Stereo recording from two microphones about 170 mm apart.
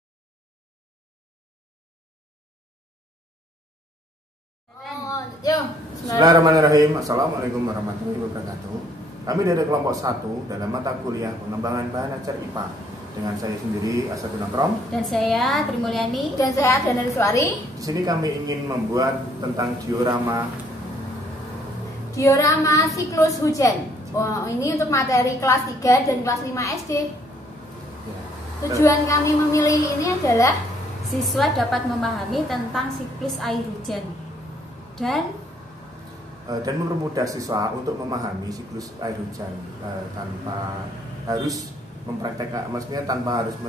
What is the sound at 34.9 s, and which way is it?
A woman's voice, centre (ahead or behind).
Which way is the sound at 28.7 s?
20° left (ahead or behind).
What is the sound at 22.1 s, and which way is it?
A woman's voice, 20° left (ahead or behind).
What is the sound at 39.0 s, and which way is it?
A man's voice, 20° right (ahead or behind).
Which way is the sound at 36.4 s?
20° right (ahead or behind).